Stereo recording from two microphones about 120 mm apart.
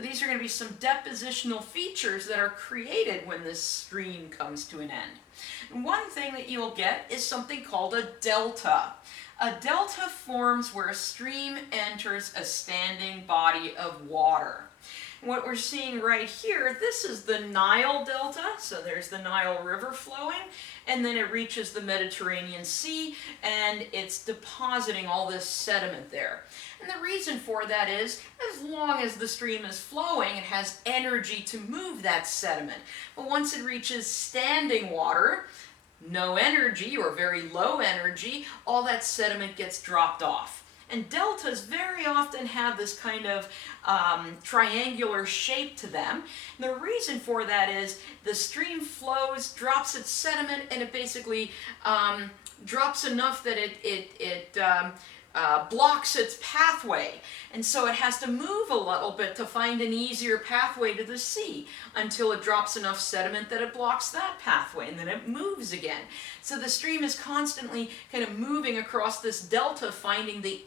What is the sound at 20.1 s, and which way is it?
A woman's voice, 45° right (ahead or behind).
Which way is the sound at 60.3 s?
45° right (ahead or behind).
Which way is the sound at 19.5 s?
30° right (ahead or behind).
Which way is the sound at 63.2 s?
45° right (ahead or behind).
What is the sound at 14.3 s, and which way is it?
Speech, 30° right (ahead or behind).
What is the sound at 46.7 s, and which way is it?
Speech, 30° right (ahead or behind).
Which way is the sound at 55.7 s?
60° right (ahead or behind).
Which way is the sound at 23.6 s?
50° right (ahead or behind).